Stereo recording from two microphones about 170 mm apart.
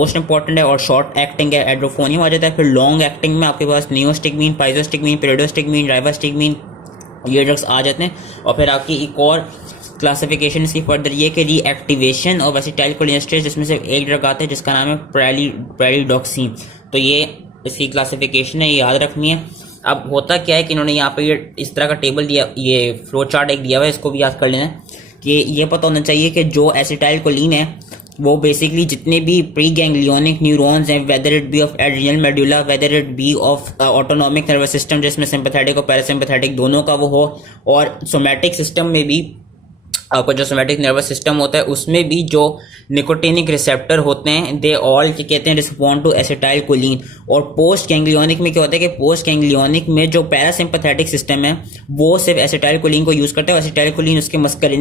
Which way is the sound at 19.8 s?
5° left (ahead or behind).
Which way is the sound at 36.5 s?
55° left (ahead or behind).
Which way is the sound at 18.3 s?
40° left (ahead or behind).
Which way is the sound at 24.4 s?
30° left (ahead or behind).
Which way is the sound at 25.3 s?
50° left (ahead or behind).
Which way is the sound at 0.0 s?
50° left (ahead or behind).